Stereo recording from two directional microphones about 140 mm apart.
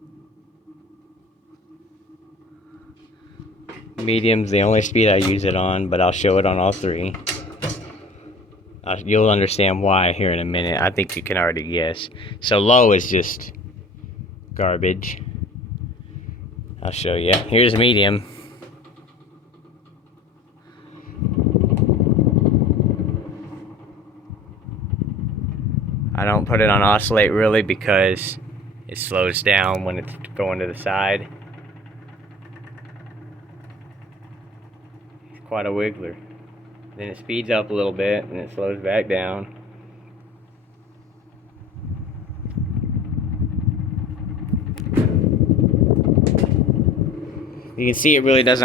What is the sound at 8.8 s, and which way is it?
Speech, 60° left (ahead or behind).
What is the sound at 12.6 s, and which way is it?
Speech, 65° left (ahead or behind).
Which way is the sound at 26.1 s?
20° left (ahead or behind).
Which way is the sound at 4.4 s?
55° left (ahead or behind).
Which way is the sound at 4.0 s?
45° left (ahead or behind).